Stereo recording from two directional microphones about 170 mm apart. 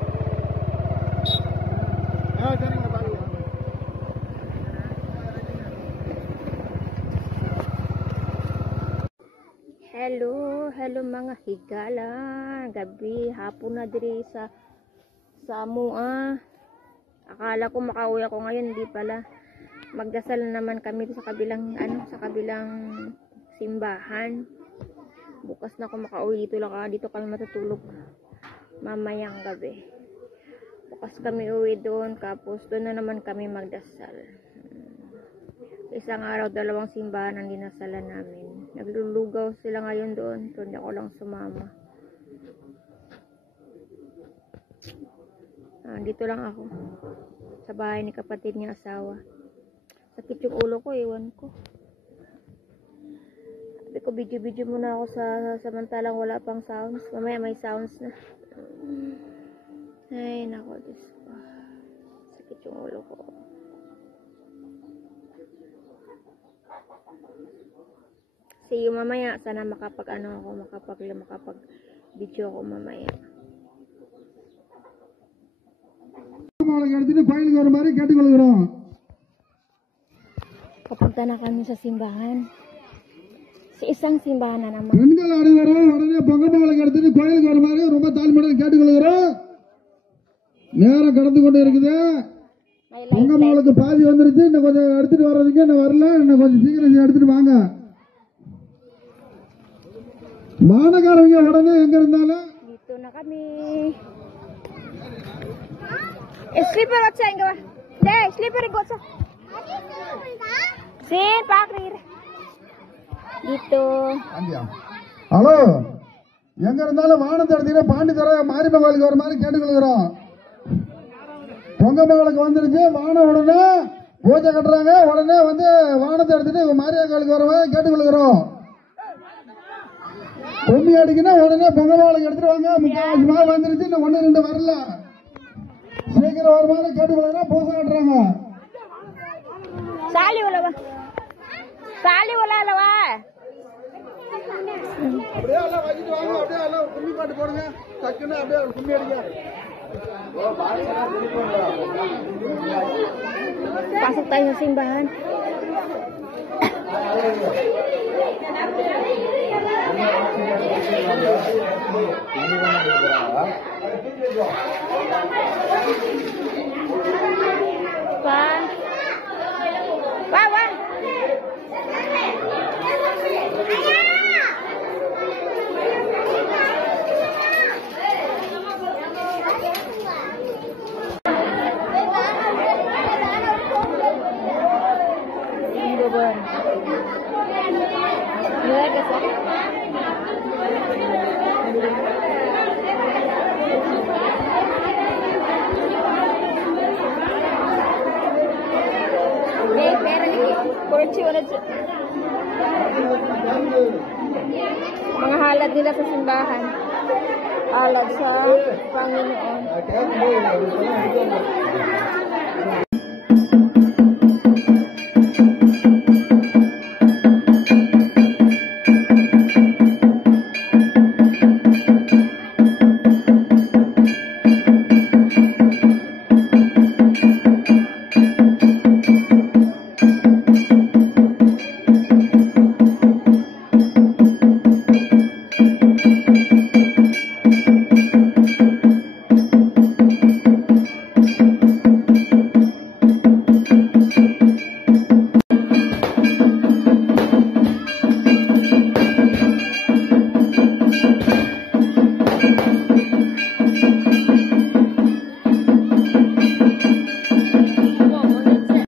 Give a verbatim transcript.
Hello, hello mga higala. Gabi, hapon na diri sa sa mua. Akala ko makauwi ako ngayon, hindi pala. Magdasal naman kami sa kabilang ano, sa kabilang simbahan. Bukas na ako makauwi dito lang, dito kami matutulog mamayang gabi. Bukas kami uwi doon, tapos doon na naman kami magdasal. Isang araw, dalawang simbahan ang dinasalan namin. Naglulugaw sila ngayon doon. So, hindi ako lang sumama. Ah, dito lang ako. Sa bahay ni kapatid niya asawa. Sakit yung ulo ko, iwan ko. Sabi ko, video-video muna ako sa samantalang wala pang sounds. Mamaya may sounds na. Ay, nako, Diyos ko. Sakit yung ulo ko. See you mamaya. Sana makapag ano ako, makapag makapag video ako mamaya. Papunta na kami sa simbahan. Sa isang simbahan na naman. பொங்கமாளுக்கு பாதி வந்துருச்சு. இன்னும் கொஞ்சம் எடுத்துட்டு வர்றதுக்கு இன்னும் வரல. இன்னும் கொஞ்சம் சீக்கிரம் எடுத்துட்டு வாங்க. மாநகரங்க உடனே எங்க இருந்தாலும் dito na kami. Eh, slipper otsa inga ba? De, slipper inga otsa. Sin, pakrir. Dito. Hello, எங்க இருந்தாலும் வானத்தை எடுத்தீங்கன்னா பாண்டித்துறை மாரியம்மன் கோயிலுக்கு வர மாதிரி கேட்டுக்கொள்கிறோம். பொங்கமாளுக்கு வந்துருச்சு. வானம் உடனே பூஜை கட்டுறாங்க. உடனே வந்து வானத்தை எடுத்துட்டு மாரியம்மன் கோயிலுக்கு வர மாதிரி கேட்டுக்கொள்கிறோம். பொம்மி அடிக்கணும். உடனே பொங்கமாளுக்கு எடுத்துட்டு வாங்க. முக்காவாசி மாவு வந்துருச்சு. இன்னும் ஒன்னு ரெண்டு வரல. சீக்கிரம் வர மாதிரி கேட்டுக்கொள்கிறோம். பூஜை கட்டுறாங்க. சாலி உலவா சாலி உலாலவா அப்படியே எல்லாம் வச்சிட்டு வாங்க. அப்படியே எல்லாம் கும்மி பாட்டு போடுங்க. டக்குன்னு அப்படியே கும்மி அடிங்க. Pasok tayo sa simbahan. Pa. Pa, pa. Mga halad nila sa simbahan. Halad sa Panginoon.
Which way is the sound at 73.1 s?
Centre (ahead or behind).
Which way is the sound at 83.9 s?
35° left (ahead or behind).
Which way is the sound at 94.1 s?
10° left (ahead or behind).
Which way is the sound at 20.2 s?
10° left (ahead or behind).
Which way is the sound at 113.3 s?
Centre (ahead or behind).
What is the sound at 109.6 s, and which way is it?
Children playing, 25° left (ahead or behind).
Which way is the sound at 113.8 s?
5° right (ahead or behind).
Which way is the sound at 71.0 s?
Centre (ahead or behind).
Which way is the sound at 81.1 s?
45° left (ahead or behind).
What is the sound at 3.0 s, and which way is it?
Vehicle, 60° right (ahead or behind).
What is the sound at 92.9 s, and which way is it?
A woman's voice, 25° left (ahead or behind).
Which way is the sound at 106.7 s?
60° left (ahead or behind).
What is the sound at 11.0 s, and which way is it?
Speech, 5° right (ahead or behind).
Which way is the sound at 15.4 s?
Centre (ahead or behind).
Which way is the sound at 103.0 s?
55° left (ahead or behind).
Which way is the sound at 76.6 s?
10° left (ahead or behind).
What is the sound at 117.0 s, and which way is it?
Speech, 20° left (ahead or behind).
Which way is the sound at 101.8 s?
15° left (ahead or behind).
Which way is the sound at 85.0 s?
5° left (ahead or behind).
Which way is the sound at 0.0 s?
55° right (ahead or behind).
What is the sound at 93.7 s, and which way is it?
A man's voice, centre (ahead or behind).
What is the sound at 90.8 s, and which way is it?
A man's voice, 10° left (ahead or behind).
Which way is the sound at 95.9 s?
15° left (ahead or behind).